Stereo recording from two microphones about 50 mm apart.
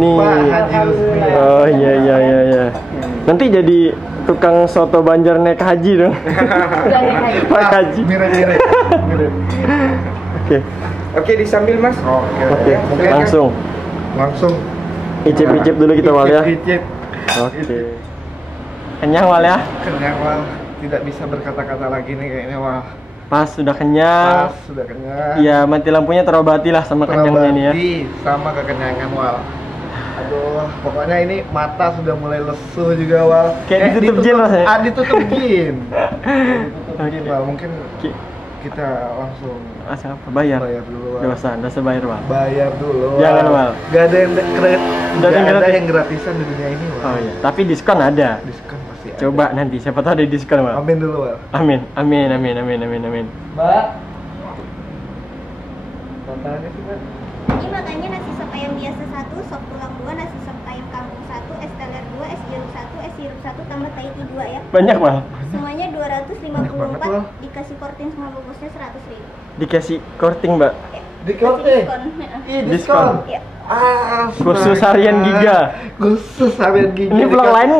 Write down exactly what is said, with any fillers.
Nih. Oh iya iya iya iya. Nanti jadi tukang soto Banjar naik haji dong. Naik haji. Mirip-mirip. Oke. Oke, disambil Mas. Oke. Oke. Langsung. Langsung. Icip-icip dulu kita Wal ya. Icip. Oke. Kenyang Wal ya? Kenyang Wal. Tidak bisa berkata-kata lagi nih kayaknya Wal. Pas sudah kenyang. Pas sudah kenyang. Iya, mati lampunya terobati lah sama kenyangnya nih ya. Sama kekenyangan Wal. Aduh, pokoknya ini mata sudah mulai lesu juga Wal. Kayak eh, ditutup jin Mas ya? Ah, ditutup jin. Ditutup jin Wal, mungkin kita langsung asal apa? Bayar? Bayar dulu Wal. Dosa, dosa bayar Wal. Bayar dulu Wal. Jangan Wal. Gak ada yang gratis. Gak ada yang gratisan di dunia ini Wal. Oh iya, tapi diskon ada. Diskon pasti ada. Coba nanti, siapa tahu ada diskon Wal. Amin dulu Wal. Amin, amin, amin, amin, amin, amin. Mbak, totalnya sih Mbak? Ini makannya nasi sop ayam biasa satu, sop tulang dua, nasi sop ayam kampung satu, es teler dua, es jeruk satu, es sirup satu, tambah Tahiti dua ya. Banyak Wal. Semuanya dua ratus lima puluh empat, dikasih korting sama bungkusnya seratus ribu. Dikasih korting Mbak? Ya. Di korting? Iya, diskon. diskon. Ya. Ah, khusus harian Giga. Khusus harian Giga. Ini pulang lain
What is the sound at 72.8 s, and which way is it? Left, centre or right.
A woman's voice, right.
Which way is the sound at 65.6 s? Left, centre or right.
Left.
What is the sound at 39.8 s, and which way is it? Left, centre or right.
Speech, centre.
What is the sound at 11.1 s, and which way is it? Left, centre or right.
Speech, centre.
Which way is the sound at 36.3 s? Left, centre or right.
Centre.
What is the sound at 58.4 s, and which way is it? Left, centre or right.
Vehicle, centre.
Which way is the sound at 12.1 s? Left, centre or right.
Centre.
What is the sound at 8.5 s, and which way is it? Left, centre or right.
Speech, centre.